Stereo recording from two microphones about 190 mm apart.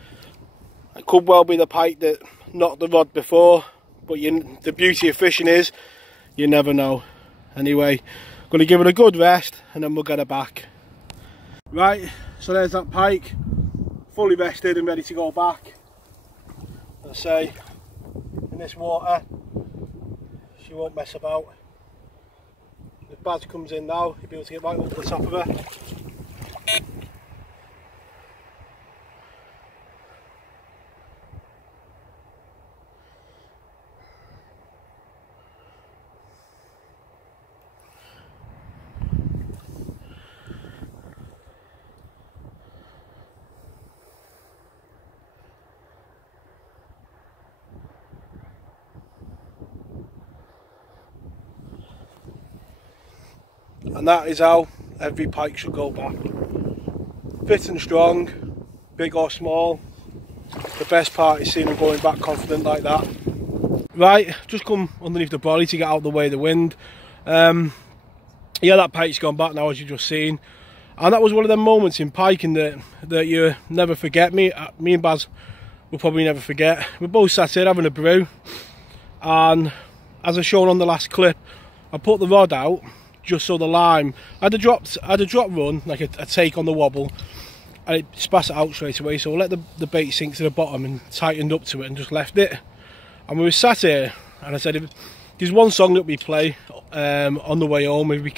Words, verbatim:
It could well be the pike that knocked the rod before, but you, the beauty of fishing is you never know. Anyway, I'm going to give it a good rest and then we'll get her back. Right, so there's that pike, fully rested and ready to go back. As I say, in this water, she won't mess about. If Baz comes in now, you'll be able to get right up to the top of her. And that is how every pike should go back. Fit and strong, big or small. The best part is seeing them going back confident like that. Right, just come underneath the brolly to get out of the way of the wind. Um, yeah, that pike's gone back now, as you've just seen. And that was one of them moments in piking that, that you never forget. Me, me and Baz will probably never forget. We both sat here having a brew. And as I showed on the last clip, I put the rod out just so the line, I had a drop, I had a drop run, like a, a take on the wobble, and it spat it out straight away. So I let the, the bait sink to the bottom and tightened up to it and just left it. And we were sat here, and I said, if there's one song that we play um, on the way home, if we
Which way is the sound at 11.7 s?
Centre (ahead or behind).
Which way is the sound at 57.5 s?
5° right (ahead or behind).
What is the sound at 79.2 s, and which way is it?
Speech, 5° left (ahead or behind).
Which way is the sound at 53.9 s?
Centre (ahead or behind).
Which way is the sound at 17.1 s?
5° left (ahead or behind).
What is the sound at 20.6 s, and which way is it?
Speech, centre (ahead or behind).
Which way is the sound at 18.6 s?
10° left (ahead or behind).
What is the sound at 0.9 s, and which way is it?
Speech, 5° left (ahead or behind).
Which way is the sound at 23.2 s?
Centre (ahead or behind).